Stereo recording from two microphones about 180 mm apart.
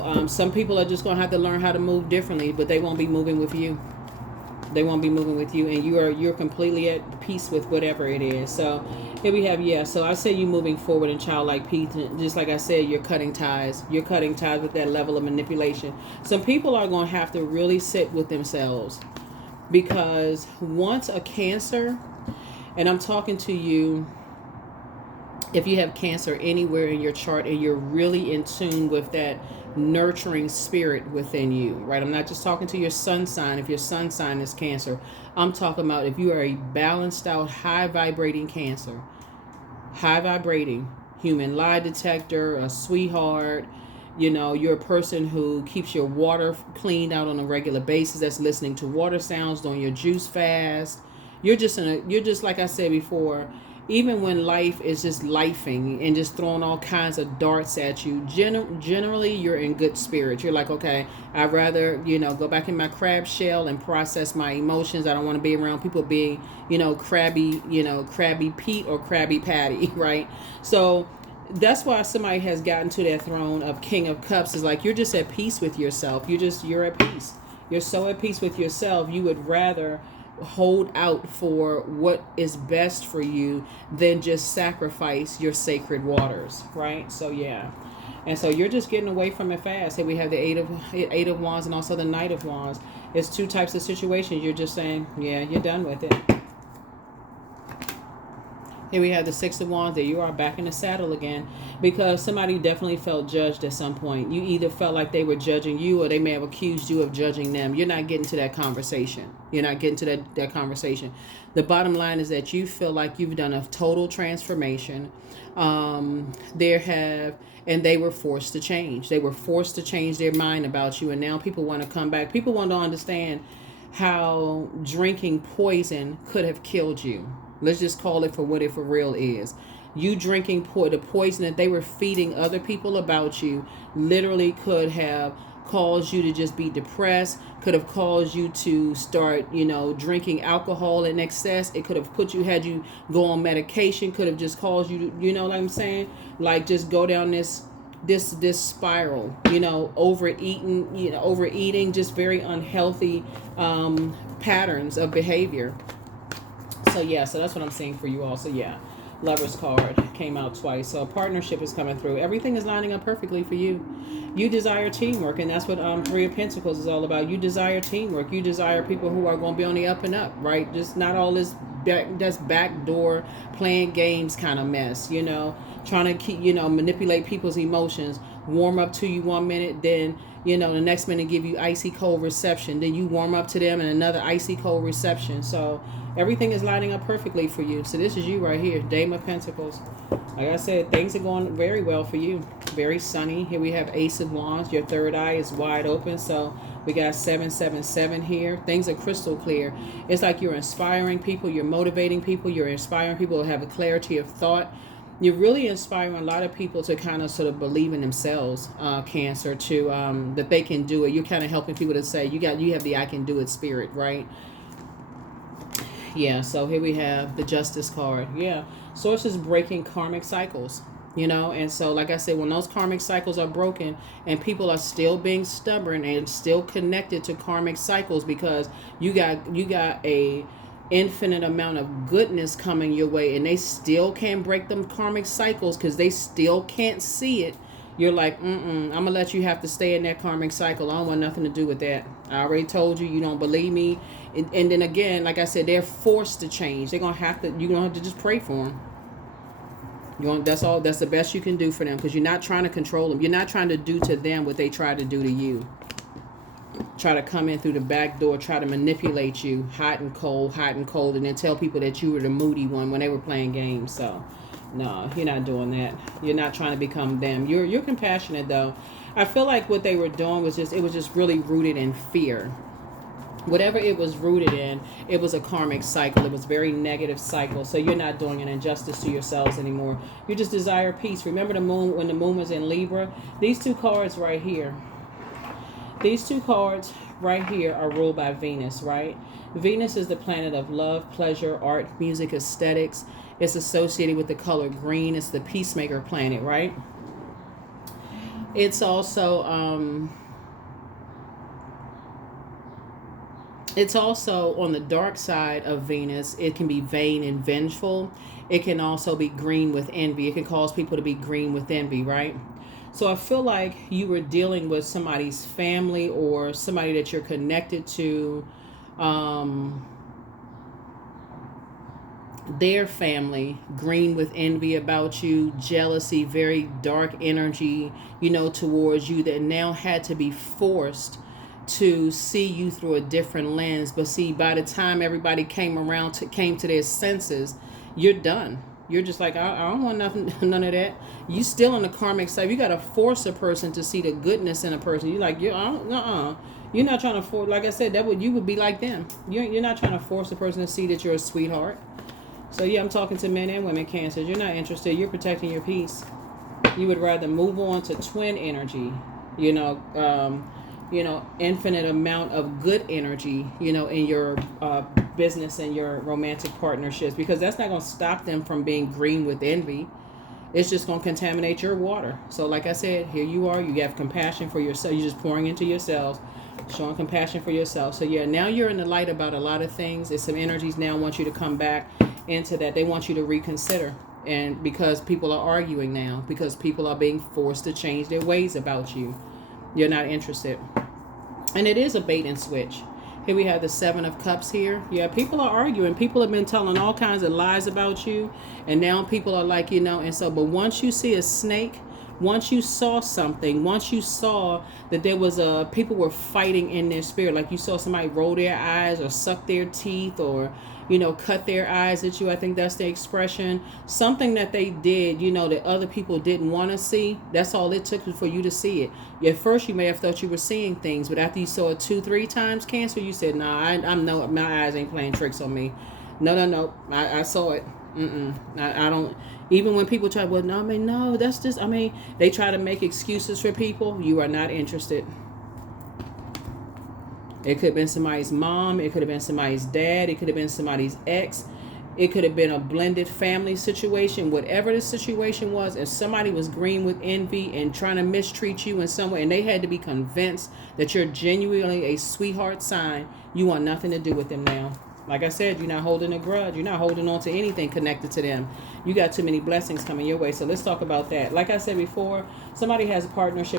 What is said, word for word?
Um, some people are just going to have to learn how to move differently, but they won't be moving with you. They won't be moving with you, and you are you're completely at peace with whatever it is. So here we have, yeah. So I say you moving forward in childlike peace. Just like I said, you're cutting ties. You're cutting ties with that level of manipulation. Some people are going to have to really sit with themselves, because once a Cancer, and I'm talking to you, if you have Cancer anywhere in your chart and you're really in tune with that nurturing spirit within you, right? I'm not just talking to your sun sign. If your sun sign is Cancer, I'm talking about if you are a balanced out, high vibrating Cancer, high vibrating human lie detector, a sweetheart, you know, you're a person who keeps your water cleaned out on a regular basis, that's listening to water sounds, doing your juice fast. You're just in a, you're just like I said before, even when life is just lifing and just throwing all kinds of darts at you, gen- generally you're in good spirits. You're like, okay, I'd rather, you know, go back in my crab shell and process my emotions. I don't want to be around people being, you know, crabby, you know, crabby Pete or crabby Patty, right? So that's why somebody has gotten to that throne of King of Cups. Is like, you're just at peace with yourself. You just, you're at peace. You're so at peace with yourself. You would rather hold out for what is best for you than just sacrifice your sacred waters, right? So yeah, and so you're just getting away from it fast. Here we have the eight of eight of wands and also the knight of wands. It's two types of situations. You're just saying, yeah, you're done with it. Here we have the six of wands. There you are, back in the saddle again, because somebody definitely felt judged at some point. You either felt like they were judging you, or they may have accused you of judging them. You're not getting to that conversation. You're not getting to that, that conversation. The bottom line is that you feel like you've done a total transformation. Um, there have, and they were forced to change. They were forced to change their mind about you, and now people want to come back. People want to understand how drinking poison could have killed you. Let's just call it for what it for real is. You drinking po- the poison that they were feeding other people about you literally could have caused you to just be depressed, could have caused you to start, you know, drinking alcohol in excess. It could have put you, had you go on medication, could have just caused you to, you know what I'm saying? Like just go down this, this, this spiral, you know, overeating, you know, overeating, just very unhealthy um, patterns of behavior. So yeah, so that's what I'm seeing for you all. So yeah, Lover's card came out twice. So a partnership is coming through. Everything is lining up perfectly for you. You desire teamwork, and that's what um, Three of Pentacles is all about. You desire teamwork. You desire people who are going to be on the up and up, right? Just not all this back, that's backdoor playing games kind of mess, you know, trying to keep, you know, manipulate people's emotions, warm up to you one minute, then, you know, the next minute give you icy cold reception. Then you warm up to them and another icy cold reception. So everything is lining up perfectly for you. So this is you right here, Dame of Pentacles. Like I said, things are going very well for you. Very sunny. Here we have Ace of Wands. Your third eye is wide open. So we got seven seven seven here. Things are crystal clear. It's like you're inspiring people. You're motivating people. You're inspiring people to have a clarity of thought. You're really inspiring a lot of people to kind of sort of believe in themselves, uh, Cancer, to um, that they can do it. You're kind of helping people to say, you got, you have the I can do it spirit, right? Yeah, so here we have the Justice card. Yeah, Source is breaking karmic cycles, you know, and so like I said, when those karmic cycles are broken and people are still being stubborn and still connected to karmic cycles, because you got you got a infinite amount of goodness coming your way and they still can't break them karmic cycles because they still can't see it. You're like, mm-mm, I'm gonna let you have to stay in that karmic cycle. I don't want nothing to do with that. I already told you, you don't believe me. And, and then again, like I said, they're forced to change. They're gonna have to, you're gonna have to just pray for them. You want, that's all. That's the best you can do for them, because you're not trying to control them. You're not trying to do to them what they try to do to you. Try to come in through the back door, try to manipulate you, hot and cold, hot and cold, and then tell people that you were the moody one when they were playing games. So, no, you're not doing that. You're not trying to become them. You're you're compassionate, though. I feel like what they were doing was just, it was just really rooted in fear. Whatever it was rooted in, it was a karmic cycle. It was a very negative cycle. So you're not doing an injustice to yourselves anymore. You just desire peace. Remember the moon, when the moon was in Libra? These two cards right here. These two cards right here are ruled by Venus, right? Venus is the planet of love, pleasure, art, music, aesthetics. It's associated with the color green. It's the peacemaker planet, right? It's also... um It's also on the dark side of Venus. It can be vain and vengeful. It can also be green with envy. It can cause people to be green with envy, right? So I feel like you were dealing with somebody's family or somebody that you're connected to, um, their family, green with envy about you, jealousy, very dark energy, you know, towards you, that now had to be forced to see you through a different lens. But see, by the time everybody came around to came to their senses, you're done. You're just like, I, I don't want nothing, none of that. You still on the karmic side. You got to force a person to see the goodness in a person. You're like, you, uh-uh. You're not trying to force. Like I said, that would you would be like them. You're you're not trying to force a person to see that you're a sweetheart. So yeah, I'm talking to men and women, Cancers. You're not interested. You're protecting your peace. You would rather move on to twin energy. You know. Um, you know, infinite amount of good energy, you know, in your uh, business and your romantic partnerships, because that's not going to stop them from being green with envy. It's just going to contaminate your water. So like I said, here you are, you have compassion for yourself. You're just pouring into yourselves, showing compassion for yourself. So yeah, now you're in the light about a lot of things. It's some energies now want you to come back into that. They want you to reconsider. And because people are arguing now, because people are being forced to change their ways about you. You're not interested. And it is a bait and switch. Here we have the Seven of Cups here. Yeah, people are arguing. People have been telling all kinds of lies about you. And now people are like, you know, and so, but once you see a snake, once you saw something, once you saw that there was a, people were fighting in their spirit, like you saw somebody roll their eyes or suck their teeth or, you know, cut their eyes at you. I think that's the expression. Something that they did, you know, that other people didn't want to see. That's all it took for you to see it. At first, you may have thought you were seeing things, but after you saw it two, three times, Cancer, you said, nah, I, I'm no, my eyes ain't playing tricks on me. No, no, no. I, I saw it. Mm-mm. I, I don't. Even when people try, well, no, I mean, no, that's just, I mean, they try to make excuses for people. You are not interested. It could have been somebody's mom. It could have been somebody's dad. It could have been somebody's ex. It could have been a blended family situation. Whatever the situation was, if somebody was green with envy and trying to mistreat you in some way, and they had to be convinced that you're genuinely a sweetheart sign, you want nothing to do with them now. Like I said, you're not holding a grudge. You're not holding on to anything connected to them. You got too many blessings coming your way. So let's talk about that. Like I said before, somebody has a partnership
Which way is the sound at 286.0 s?
40° right (ahead or behind).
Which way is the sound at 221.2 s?
45° right (ahead or behind).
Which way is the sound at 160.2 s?
35° right (ahead or behind).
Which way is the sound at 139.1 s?
45° right (ahead or behind).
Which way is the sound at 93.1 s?
40° right (ahead or behind).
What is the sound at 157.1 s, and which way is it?
Speech, 35° right (ahead or behind).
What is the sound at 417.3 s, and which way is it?
Speech, 45° right (ahead or behind).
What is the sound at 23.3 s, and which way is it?
Speech, 40° right (ahead or behind).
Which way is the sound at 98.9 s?
45° right (ahead or behind).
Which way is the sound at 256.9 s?
45° right (ahead or behind).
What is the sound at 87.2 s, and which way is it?
Speech, 35° right (ahead or behind).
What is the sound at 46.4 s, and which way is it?
Speech, 45° right (ahead or behind).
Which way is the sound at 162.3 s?
40° right (ahead or behind).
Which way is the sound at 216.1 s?
45° right (ahead or behind).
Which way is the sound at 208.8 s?
45° right (ahead or behind).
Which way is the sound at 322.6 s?
45° right (ahead or behind).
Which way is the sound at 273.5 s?
40° right (ahead or behind).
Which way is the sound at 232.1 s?
45° right (ahead or behind).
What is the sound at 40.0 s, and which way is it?
Speech, 40° right (ahead or behind).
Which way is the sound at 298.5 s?
45° right (ahead or behind).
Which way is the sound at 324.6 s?
50° right (ahead or behind).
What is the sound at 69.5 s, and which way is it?
A woman's voice, 45° right (ahead or behind).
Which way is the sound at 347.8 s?
45° right (ahead or behind).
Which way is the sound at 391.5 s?
40° right (ahead or behind).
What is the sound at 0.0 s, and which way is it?
Speech, 40° right (ahead or behind).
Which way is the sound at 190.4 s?
40° right (ahead or behind).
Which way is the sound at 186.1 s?
40° right (ahead or behind).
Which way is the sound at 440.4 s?
40° right (ahead or behind).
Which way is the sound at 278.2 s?
40° right (ahead or behind).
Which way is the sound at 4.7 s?
40° right (ahead or behind).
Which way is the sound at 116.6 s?
45° right (ahead or behind).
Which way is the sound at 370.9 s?
45° right (ahead or behind).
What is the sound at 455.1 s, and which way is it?
Speech, 45° right (ahead or behind).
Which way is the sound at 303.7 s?
45° right (ahead or behind).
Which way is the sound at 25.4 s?
40° right (ahead or behind).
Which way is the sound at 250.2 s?
45° right (ahead or behind).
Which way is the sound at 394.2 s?
45° right (ahead or behind).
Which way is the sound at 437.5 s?
45° right (ahead or behind).